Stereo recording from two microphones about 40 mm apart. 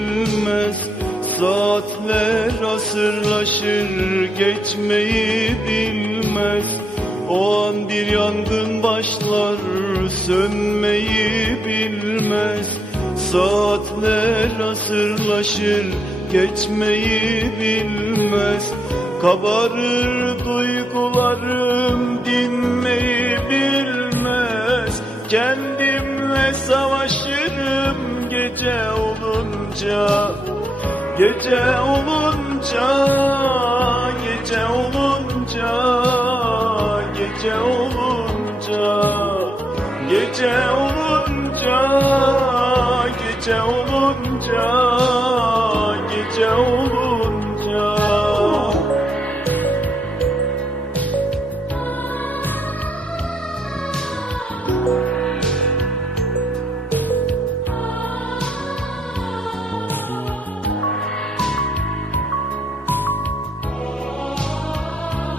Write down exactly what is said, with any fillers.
Saatler asırlaşır, geçmeyi bilmez. O an bir yangın başlar, sönmeyi bilmez. Saatler asırlaşır, geçmeyi bilmez. Kabarır duygularım, dinmeyi bilmez. Kendimle savaşırım gece olunca. Gece olunca, gece olunca, gece olunca, gece olunca, gece olunca, gece olunca.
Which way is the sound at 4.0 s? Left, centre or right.
Left.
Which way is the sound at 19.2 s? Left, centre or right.
Left.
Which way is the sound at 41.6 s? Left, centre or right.
Left.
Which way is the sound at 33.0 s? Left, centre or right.
Left.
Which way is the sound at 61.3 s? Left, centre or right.
Centre.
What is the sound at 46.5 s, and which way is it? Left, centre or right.
Music, left.